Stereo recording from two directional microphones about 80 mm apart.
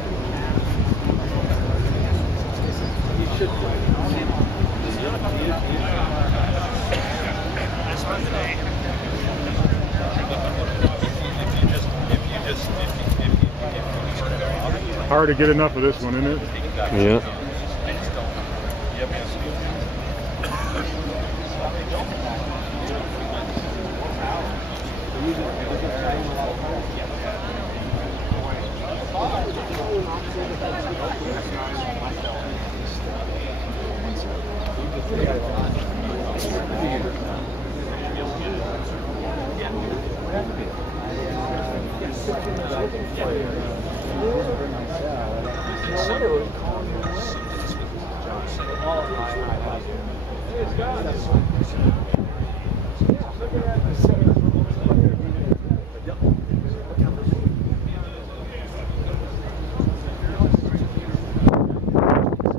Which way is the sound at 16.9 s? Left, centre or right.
Left.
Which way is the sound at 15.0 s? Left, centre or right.
Right.